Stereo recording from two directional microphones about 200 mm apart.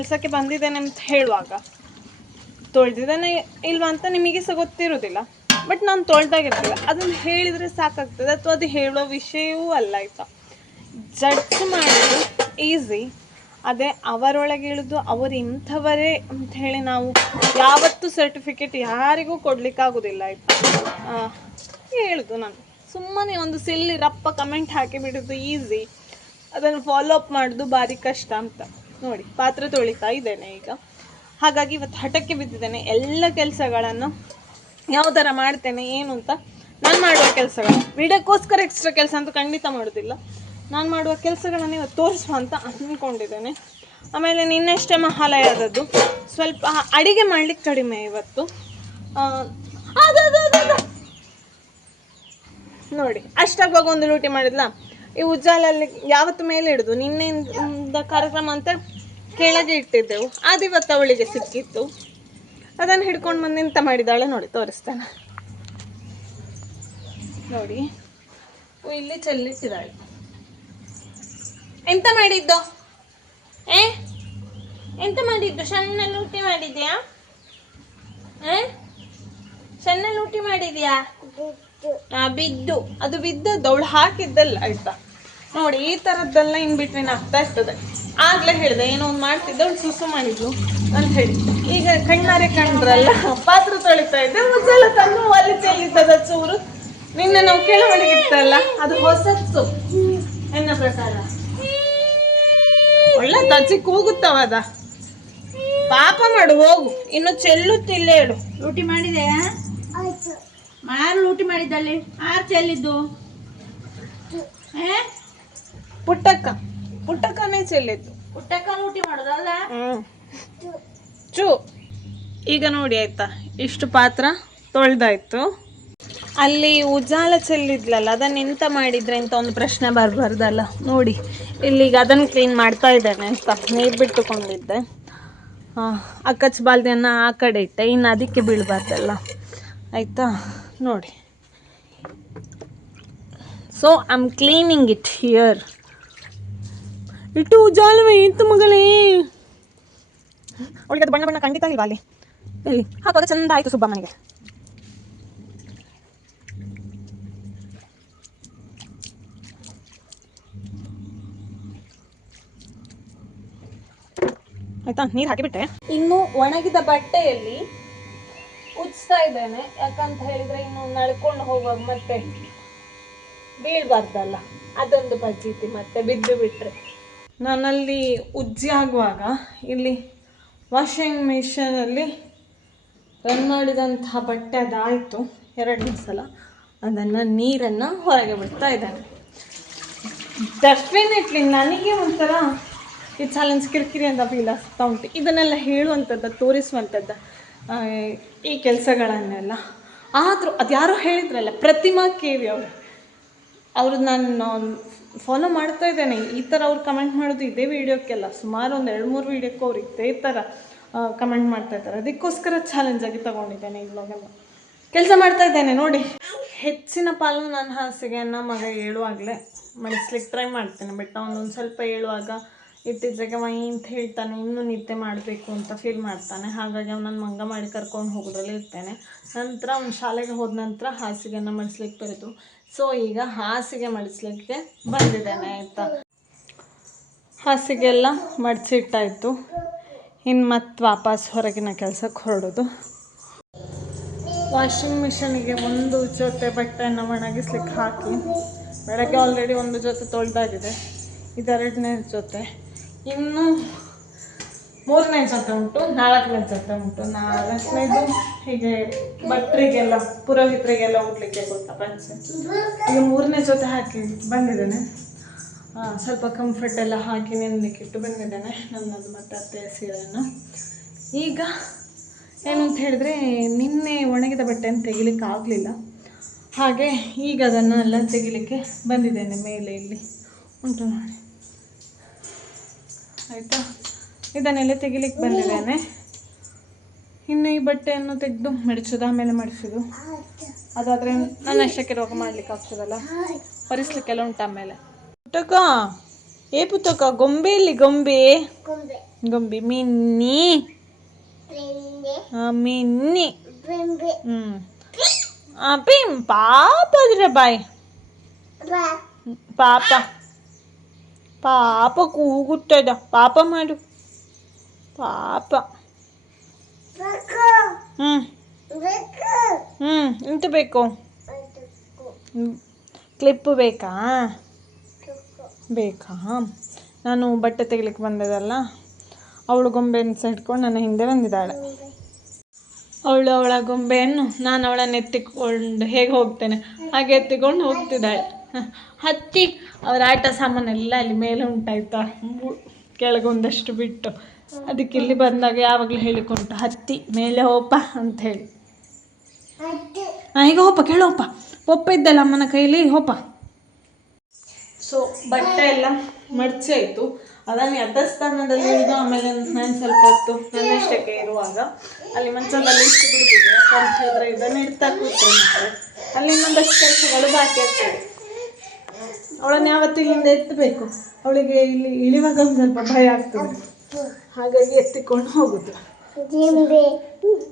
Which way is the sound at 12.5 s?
5° left (ahead or behind).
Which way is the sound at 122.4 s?
Centre (ahead or behind).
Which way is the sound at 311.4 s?
Centre (ahead or behind).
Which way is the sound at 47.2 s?
10° left (ahead or behind).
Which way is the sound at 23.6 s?
Centre (ahead or behind).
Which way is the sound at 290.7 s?
10° left (ahead or behind).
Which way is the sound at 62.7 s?
10° left (ahead or behind).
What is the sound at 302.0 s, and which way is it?
A child's voice, 5° right (ahead or behind).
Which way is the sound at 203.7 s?
5° left (ahead or behind).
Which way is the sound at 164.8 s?
5° right (ahead or behind).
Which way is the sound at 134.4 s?
5° right (ahead or behind).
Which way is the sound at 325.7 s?
5° right (ahead or behind).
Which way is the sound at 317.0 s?
5° left (ahead or behind).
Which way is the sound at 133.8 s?
10° left (ahead or behind).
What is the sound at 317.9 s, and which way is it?
Speech, centre (ahead or behind).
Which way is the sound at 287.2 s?
10° left (ahead or behind).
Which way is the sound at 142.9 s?
5° right (ahead or behind).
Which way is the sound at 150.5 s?
15° right (ahead or behind).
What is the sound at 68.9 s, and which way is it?
A woman's voice, 25° left (ahead or behind).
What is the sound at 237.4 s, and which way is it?
A woman's voice, 5° left (ahead or behind).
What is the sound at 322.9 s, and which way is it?
Speech, 5° right (ahead or behind).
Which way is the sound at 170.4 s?
5° left (ahead or behind).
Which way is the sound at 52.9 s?
5° left (ahead or behind).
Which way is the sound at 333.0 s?
5° right (ahead or behind).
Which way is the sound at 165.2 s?
5° right (ahead or behind).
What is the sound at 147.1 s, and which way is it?
Speech, 10° right (ahead or behind).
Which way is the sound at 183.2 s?
25° left (ahead or behind).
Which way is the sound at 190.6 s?
5° left (ahead or behind).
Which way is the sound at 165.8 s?
10° left (ahead or behind).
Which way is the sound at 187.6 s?
15° right (ahead or behind).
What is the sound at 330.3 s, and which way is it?
Speech, 10° left (ahead or behind).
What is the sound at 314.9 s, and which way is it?
A woman's voice, centre (ahead or behind).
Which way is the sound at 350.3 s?
5° right (ahead or behind).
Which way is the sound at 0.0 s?
5° left (ahead or behind).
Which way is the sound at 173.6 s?
10° left (ahead or behind).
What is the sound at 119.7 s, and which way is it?
A woman's voice, 5° left (ahead or behind).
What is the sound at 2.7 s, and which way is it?
A woman's voice, 5° left (ahead or behind).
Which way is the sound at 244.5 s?
20° left (ahead or behind).